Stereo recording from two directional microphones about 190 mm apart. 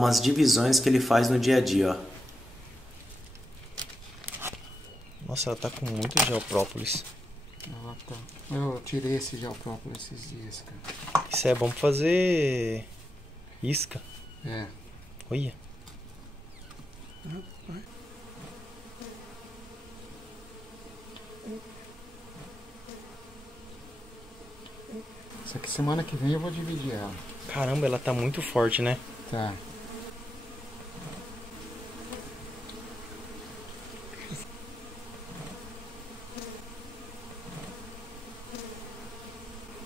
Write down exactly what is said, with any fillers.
umas divisões que ele faz no dia a dia, ó. Nossa, ela tá com muito geoprópolis. Ela tá. Eu tirei esse geoprópolis esses dias, cara. Isso é bom pra fazer isca. É. Olha. Isso aqui semana que vem eu vou dividir ela. Caramba, ela tá muito forte, né? Tá.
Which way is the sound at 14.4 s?
25° left (ahead or behind).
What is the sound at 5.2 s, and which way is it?
Speech, centre (ahead or behind).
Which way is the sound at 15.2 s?
5° right (ahead or behind).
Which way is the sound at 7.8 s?
10° left (ahead or behind).